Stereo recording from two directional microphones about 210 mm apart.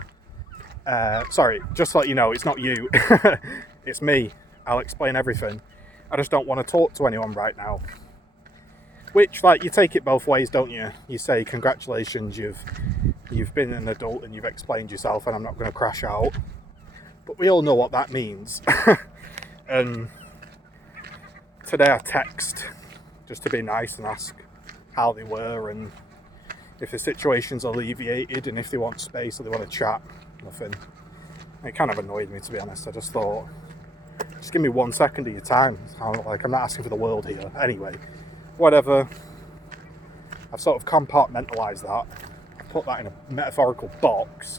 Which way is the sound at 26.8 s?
10° left (ahead or behind).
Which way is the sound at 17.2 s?
20° left (ahead or behind).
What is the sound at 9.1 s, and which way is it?
Speech, 10° left (ahead or behind).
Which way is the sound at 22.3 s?
10° left (ahead or behind).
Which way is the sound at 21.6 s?
10° left (ahead or behind).